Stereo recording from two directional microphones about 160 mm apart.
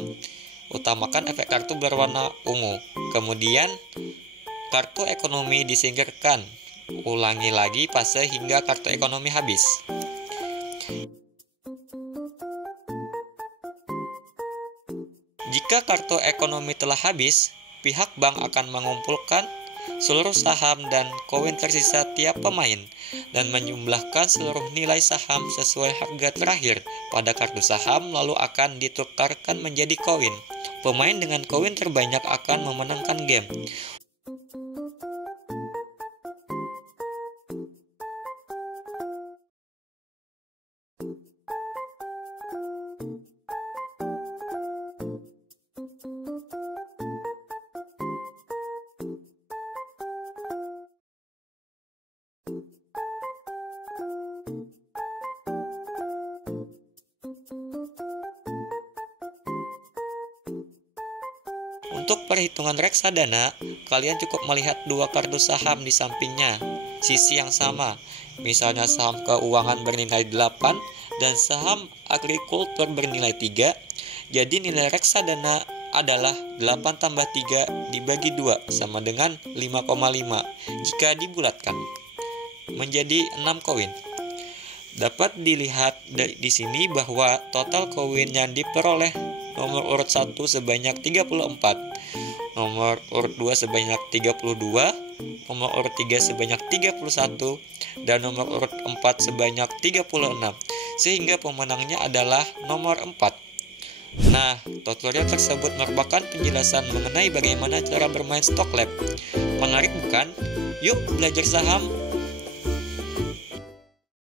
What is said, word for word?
Utamakan efek kartu berwarna ungu. Kemudian kartu ekonomi disingkirkan. Ulangi lagi fase hingga kartu ekonomi habis. Jika kartu ekonomi telah habis, pihak bank akan mengumpulkan seluruh saham dan koin tersisa tiap pemain dan menjumlahkan seluruh nilai saham sesuai harga terakhir pada kartu saham, lalu akan ditukarkan menjadi koin. Pemain dengan koin terbanyak akan memenangkan game. Untuk perhitungan reksadana, kalian cukup melihat dua kartu saham di sampingnya, sisi yang sama. Misalnya saham keuangan bernilai delapan dan saham agrikultur bernilai tiga. Jadi nilai reksadana adalah delapan tambah tiga dibagi dua sama dengan lima koma lima. Jika dibulatkan menjadi enam koin. Dapat dilihat di sini bahwa total koin yang diperoleh nomor urut satu sebanyak tiga puluh empat, nomor urut dua sebanyak tiga puluh dua, nomor urut tiga sebanyak tiga puluh satu, dan nomor urut empat sebanyak tiga puluh enam, sehingga pemenangnya adalah nomor empat. Nah, tutorial tersebut merupakan penjelasan mengenai bagaimana cara bermain Stock Lab. Menarik bukan? Yuk belajar saham!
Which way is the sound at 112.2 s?
Centre (ahead or behind).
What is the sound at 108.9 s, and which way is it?
Speech, centre (ahead or behind).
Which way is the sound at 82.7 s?
40° right (ahead or behind).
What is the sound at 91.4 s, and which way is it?
Speech, 40° right (ahead or behind).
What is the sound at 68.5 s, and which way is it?
Speech, 40° right (ahead or behind).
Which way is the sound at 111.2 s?
35° right (ahead or behind).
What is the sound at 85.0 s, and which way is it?
Speech, 40° right (ahead or behind).